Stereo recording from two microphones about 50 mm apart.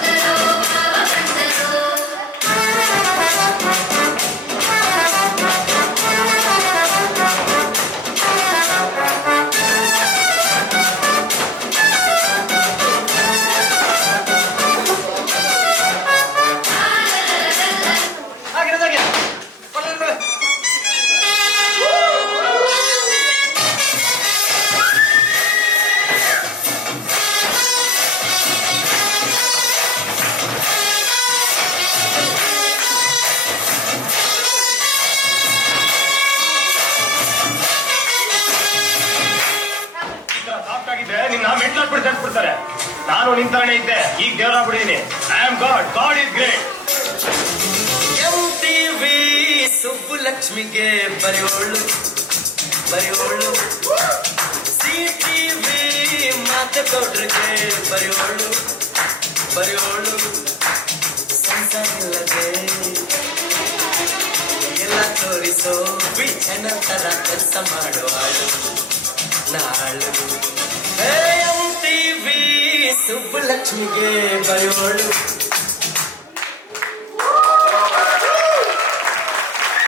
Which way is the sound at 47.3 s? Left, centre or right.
Centre.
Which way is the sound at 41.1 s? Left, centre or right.
Centre.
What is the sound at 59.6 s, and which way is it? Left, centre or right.
A man's voice, centre.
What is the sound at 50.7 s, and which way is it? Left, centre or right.
A man's voice, centre.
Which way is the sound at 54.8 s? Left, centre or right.
Centre.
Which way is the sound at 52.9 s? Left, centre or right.
Centre.